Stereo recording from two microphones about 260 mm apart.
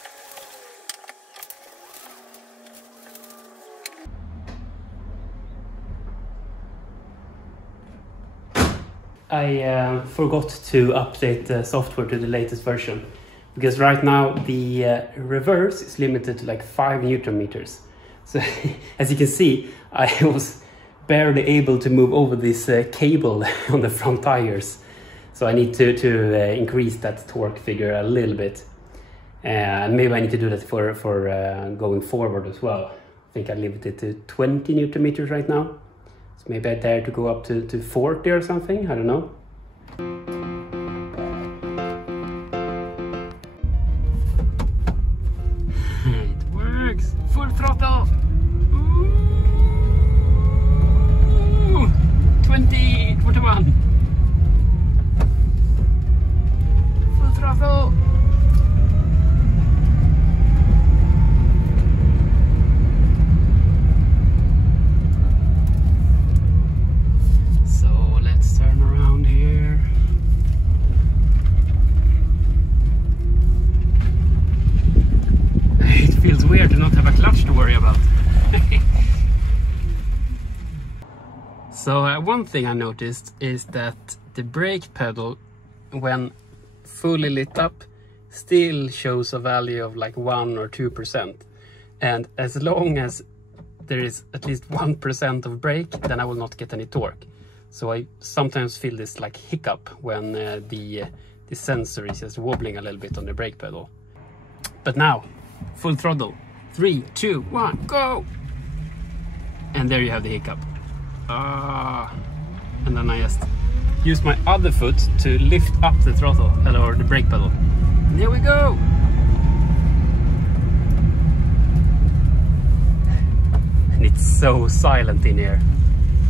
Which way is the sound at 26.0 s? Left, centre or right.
Centre.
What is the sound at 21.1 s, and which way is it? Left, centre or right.
Speech, centre.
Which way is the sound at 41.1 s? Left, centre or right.
Left.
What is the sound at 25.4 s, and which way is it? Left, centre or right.
Speech, centre.